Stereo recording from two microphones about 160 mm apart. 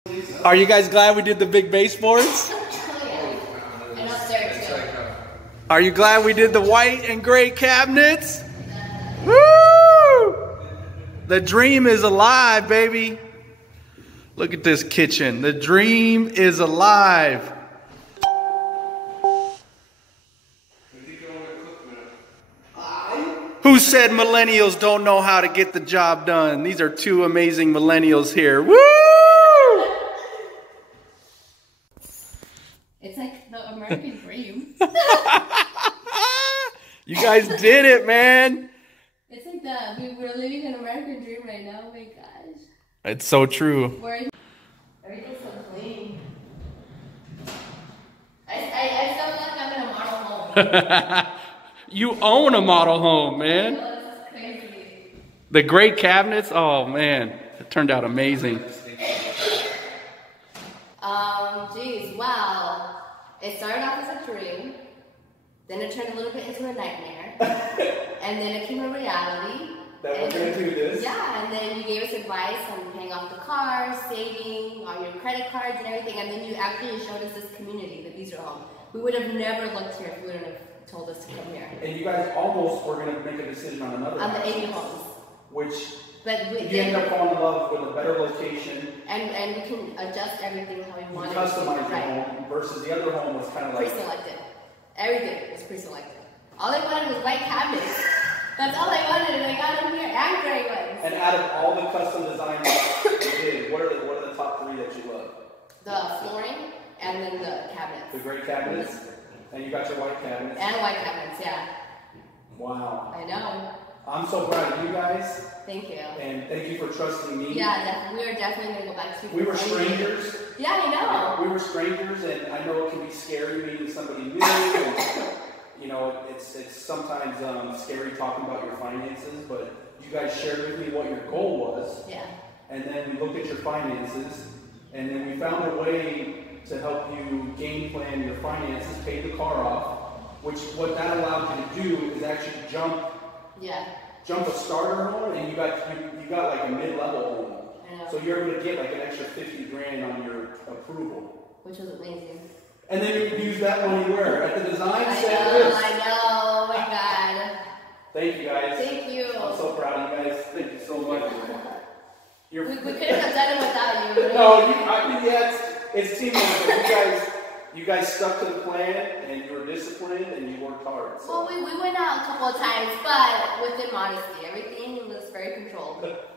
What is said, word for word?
Are you guys glad we did the big baseboards? And upstairs too. Are you glad we did the white and gray cabinets? Woo! The dream is alive, baby. Look at this kitchen. The dream is alive. Who said millennials don't know how to get the job done? These are two amazing millennials here. Woo! It's like the American dream. You guys did it, man. It's like that. We, we're living an American dream right now. Oh my gosh. It's so true. We're, everything's so clean. I, I, I still feel like I'm in a model home. You own a model home, man. Oh, this is crazy. The great cabinets. Oh, man. It turned out amazing. Um, geez, wow. It started off as a dream, then it turned a little bit into a nightmare, and then it became a reality. That we're going to do this? Yeah, and then you gave us advice on paying off the car, saving on your credit cards and everything, and then you actually showed us this community, the Beezer home. We would have never looked here if we wouldn't have told us to come here. And you guys almost were going to make a decision on another On house, the A B homes. Which... But we, you end up falling in love with a better location. And and we can adjust everything how we want it. Customize the home versus the other home was kind of like... Pre-selected. Everything was pre-selected. All I wanted was white cabinets. That's all I wanted, and I got them here. And gray ones. And out of all the custom designs you did, what are the, what are the top three that you love? The flooring and then the cabinets. The gray cabinets? Mm-hmm. And you got your white cabinets? And white cabinets, yeah. Wow. I know. I'm so proud of you guys. Thank you. And thank you for trusting me. Yeah, we are definitely going to go back to you. We were strangers. Yeah, I know. We were strangers, and I know it can be scary meeting somebody new. And, you know, it's it's sometimes um, scary talking about your finances, but you guys shared with me what your goal was. Yeah. And then we looked at your finances, and then we found a way to help you game plan your finances, pay the car off, which what that allowed you to do is actually jump Yeah. Jump a starter home, and you got you, you got like a mid-level home. So you're able to get like an extra fifty grand on your approval. Which was amazing. And then you can use that money where? At the design I center. Know, I know. Oh my God. Thank you guys. Thank you. I'm so proud of you guys. Thank you so much. You're we, we couldn't have done it without you. Really. No, you, I mean, yeah, it's, it's teamwork. You guys. You guys stuck to the plan, and you were disciplined, and you worked hard. So. Well, we, we went out a couple of times, but within modesty. Everything was very controlled.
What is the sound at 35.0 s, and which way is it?
Goat, 5° left (ahead or behind).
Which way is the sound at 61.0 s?
5° left (ahead or behind).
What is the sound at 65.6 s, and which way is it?
Speech, 10° left (ahead or behind).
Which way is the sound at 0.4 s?
25° left (ahead or behind).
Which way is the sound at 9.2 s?
Centre (ahead or behind).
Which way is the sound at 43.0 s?
Centre (ahead or behind).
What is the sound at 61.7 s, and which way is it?
Speech, 5° left (ahead or behind).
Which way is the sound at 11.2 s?
5° left (ahead or behind).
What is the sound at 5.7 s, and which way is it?
A man's voice, 5° left (ahead or behind).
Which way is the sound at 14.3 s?
5° left (ahead or behind).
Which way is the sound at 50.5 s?
5° left (ahead or behind).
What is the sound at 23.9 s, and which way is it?
A man's voice, centre (ahead or behind).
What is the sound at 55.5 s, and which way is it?
A man's voice, 5° left (ahead or behind).